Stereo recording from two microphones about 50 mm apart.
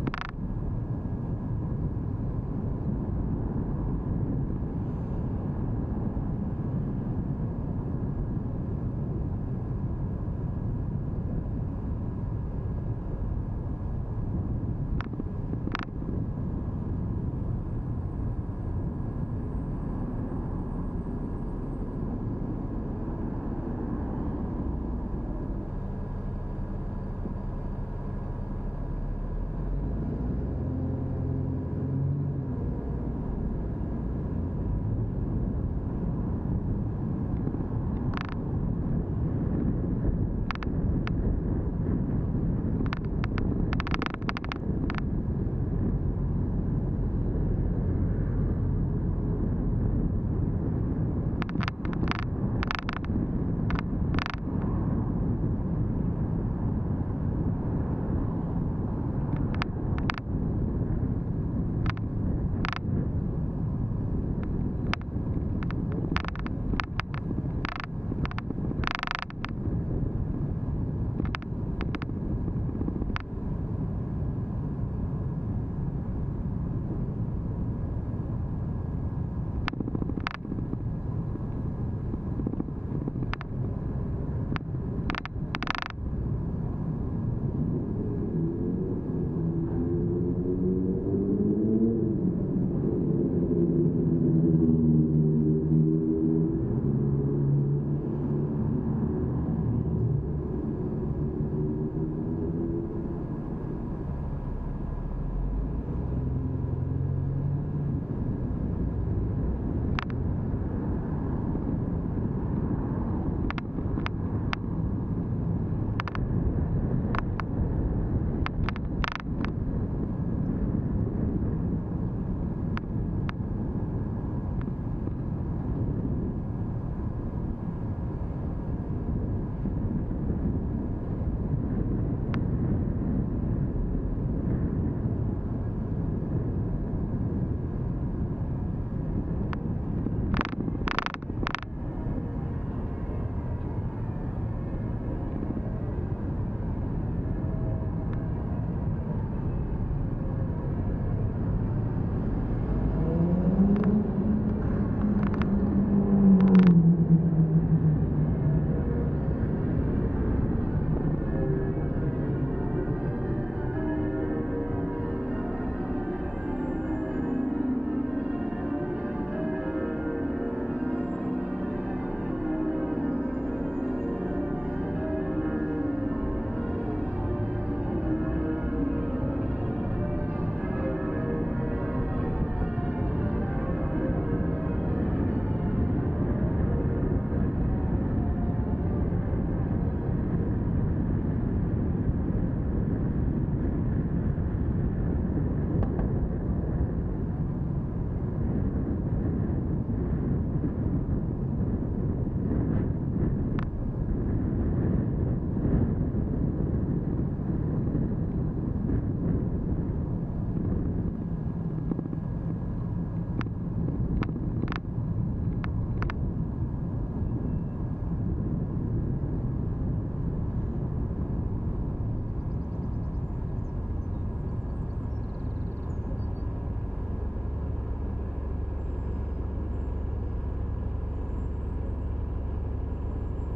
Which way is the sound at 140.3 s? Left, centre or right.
Right.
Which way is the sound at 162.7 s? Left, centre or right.
Centre.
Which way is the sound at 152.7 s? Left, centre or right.
Centre.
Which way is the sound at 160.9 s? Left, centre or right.
Centre.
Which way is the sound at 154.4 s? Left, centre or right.
Right.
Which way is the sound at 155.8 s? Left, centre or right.
Centre.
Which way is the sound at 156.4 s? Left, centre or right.
Right.